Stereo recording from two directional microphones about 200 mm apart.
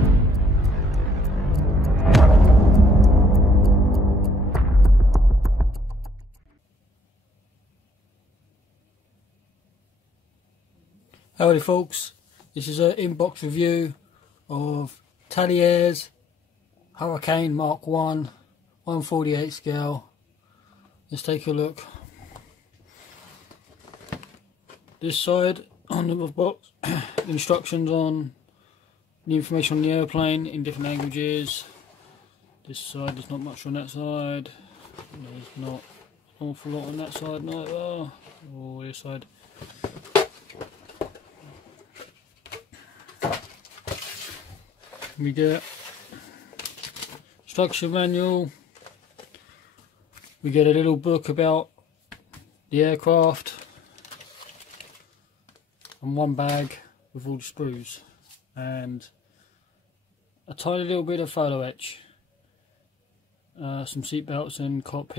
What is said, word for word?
Howdy folks, this is an inbox review of Talier's Hurricane Mark one, one forty-eight scale. Let's take a look. This side on the box, instructions on the information on the airplane in different languages. This side, there's not much on that side. There's not an awful lot on that side neither. Or this side. We get instruction manual, we get a little book about the aircraft, and one bag with all the screws, and a tiny little bit of photo etch, uh, some seat belts and cockpit.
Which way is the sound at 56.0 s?
30° left (ahead or behind).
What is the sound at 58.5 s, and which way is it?
Speech, 50° left (ahead or behind).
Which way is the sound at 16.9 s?
20° left (ahead or behind).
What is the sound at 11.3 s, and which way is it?
Speech, 25° left (ahead or behind).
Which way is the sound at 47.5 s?
35° left (ahead or behind).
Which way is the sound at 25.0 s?
30° left (ahead or behind).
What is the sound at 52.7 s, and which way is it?
Speech, 40° left (ahead or behind).